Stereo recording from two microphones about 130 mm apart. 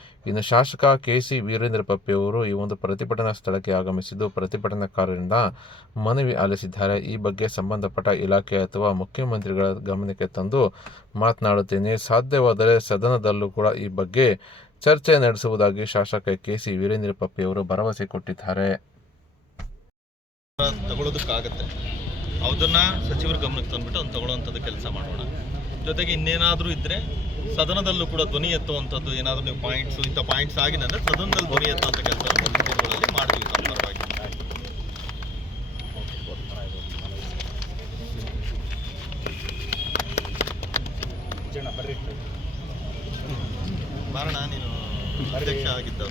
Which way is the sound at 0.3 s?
40° left (ahead or behind).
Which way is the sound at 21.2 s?
10° right (ahead or behind).